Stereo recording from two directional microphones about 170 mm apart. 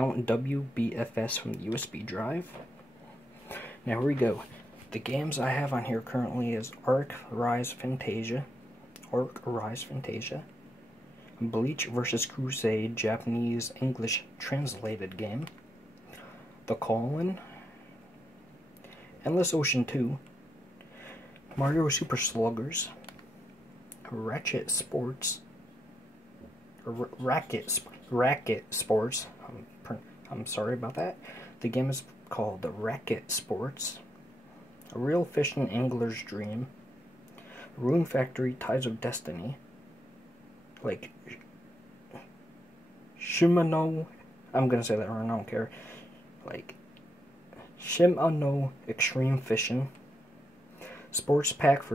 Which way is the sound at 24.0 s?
15° left (ahead or behind).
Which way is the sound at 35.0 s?
15° left (ahead or behind).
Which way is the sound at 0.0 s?
10° left (ahead or behind).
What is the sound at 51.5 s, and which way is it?
Speech, 10° left (ahead or behind).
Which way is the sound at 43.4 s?
10° left (ahead or behind).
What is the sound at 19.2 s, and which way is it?
Speech, 15° left (ahead or behind).